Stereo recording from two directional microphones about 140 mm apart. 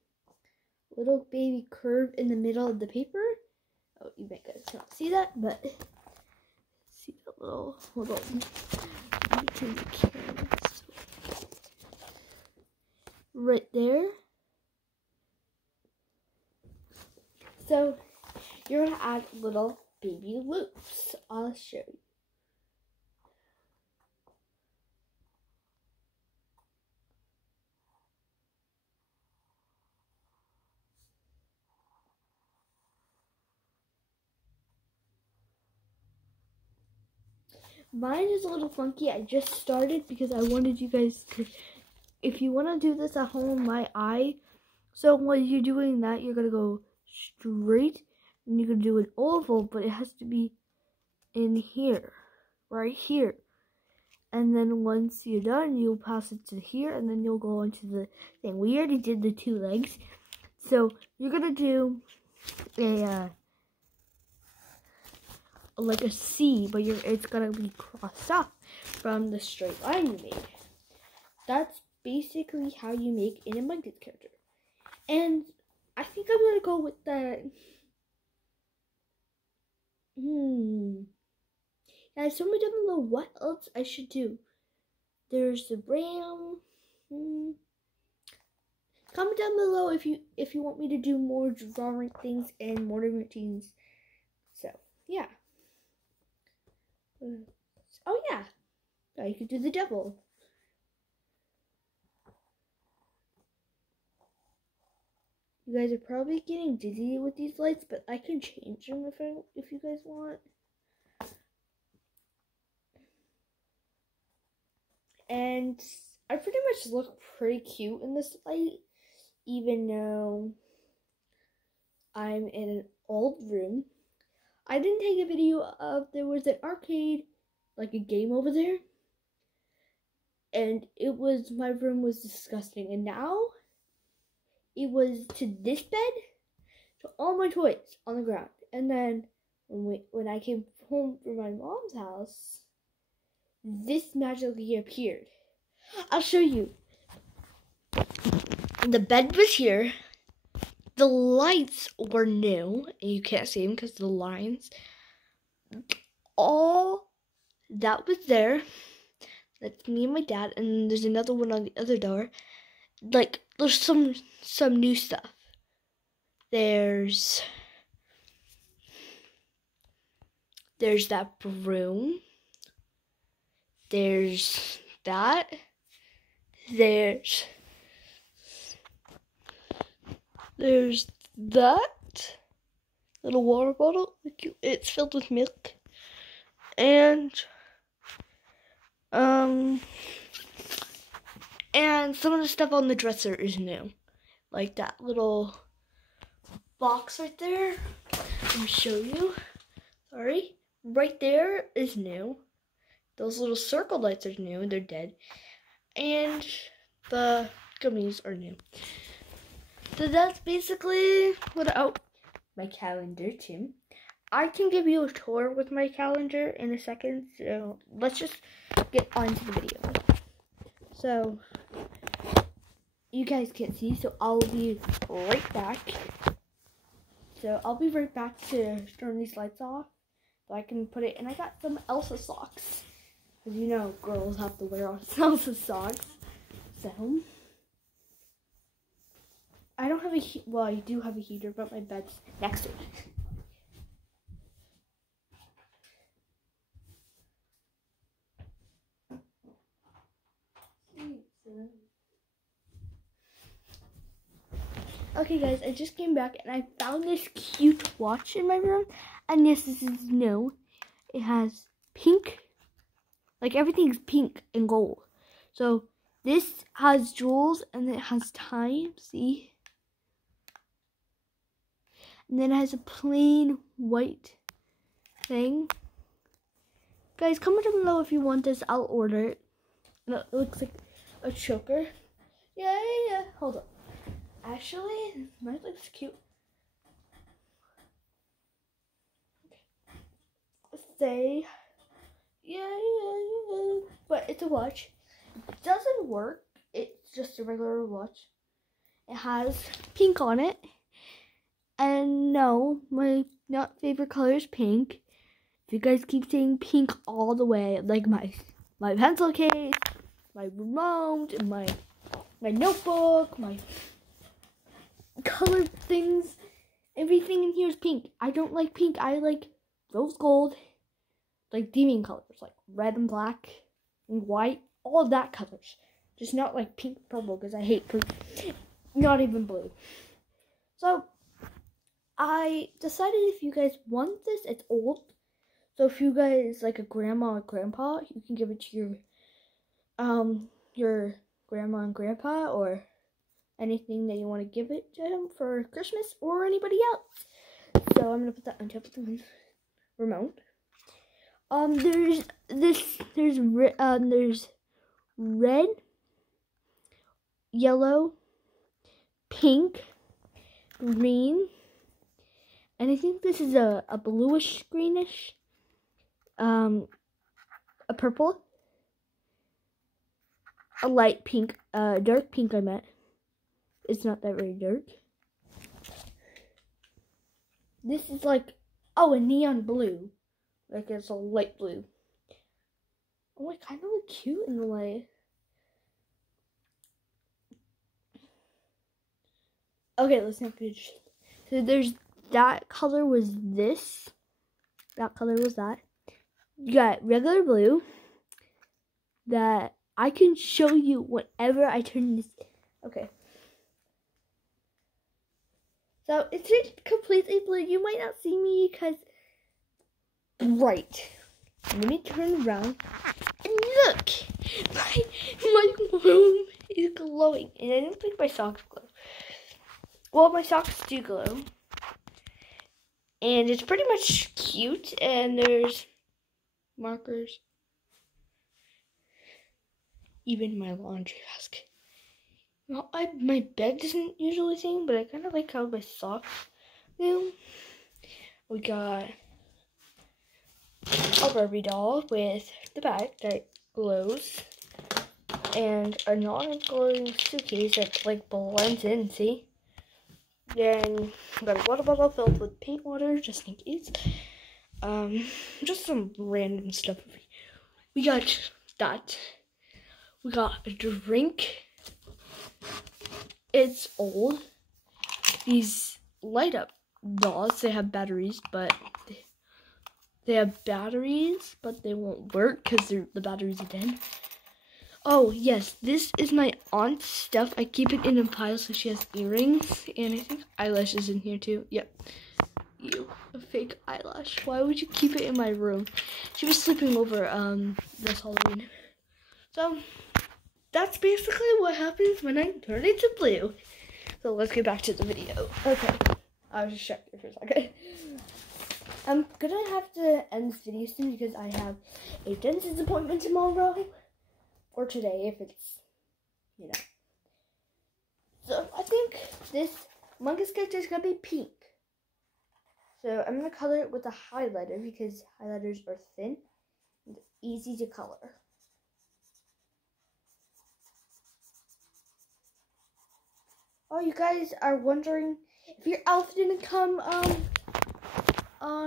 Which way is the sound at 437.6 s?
5° left (ahead or behind).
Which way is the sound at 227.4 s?
Centre (ahead or behind).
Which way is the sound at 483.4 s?
5° left (ahead or behind).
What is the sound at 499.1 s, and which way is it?
A child's voice, 10° left (ahead or behind).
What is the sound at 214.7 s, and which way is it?
Speech, centre (ahead or behind).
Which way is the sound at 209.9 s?
Centre (ahead or behind).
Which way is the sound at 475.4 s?
15° left (ahead or behind).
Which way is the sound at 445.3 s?
10° right (ahead or behind).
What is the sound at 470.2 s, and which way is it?
Speech, centre (ahead or behind).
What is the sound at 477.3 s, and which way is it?
Speech, 10° left (ahead or behind).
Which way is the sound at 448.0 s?
5° left (ahead or behind).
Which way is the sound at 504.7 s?
5° left (ahead or behind).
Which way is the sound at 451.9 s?
15° left (ahead or behind).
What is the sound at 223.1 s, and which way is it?
Speech, 5° left (ahead or behind).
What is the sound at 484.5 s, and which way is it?
A child's voice, centre (ahead or behind).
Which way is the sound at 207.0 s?
Centre (ahead or behind).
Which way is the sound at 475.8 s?
Centre (ahead or behind).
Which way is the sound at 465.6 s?
Centre (ahead or behind).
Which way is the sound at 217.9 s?
5° left (ahead or behind).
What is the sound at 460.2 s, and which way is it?
Speech, centre (ahead or behind).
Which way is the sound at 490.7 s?
Centre (ahead or behind).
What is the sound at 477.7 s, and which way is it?
Speech, 5° right (ahead or behind).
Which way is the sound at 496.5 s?
5° left (ahead or behind).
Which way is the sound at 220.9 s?
5° left (ahead or behind).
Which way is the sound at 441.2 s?
Centre (ahead or behind).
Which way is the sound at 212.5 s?
25° left (ahead or behind).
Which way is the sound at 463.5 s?
Centre (ahead or behind).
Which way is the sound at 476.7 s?
20° left (ahead or behind).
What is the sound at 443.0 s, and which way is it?
Crumpling, 5° right (ahead or behind).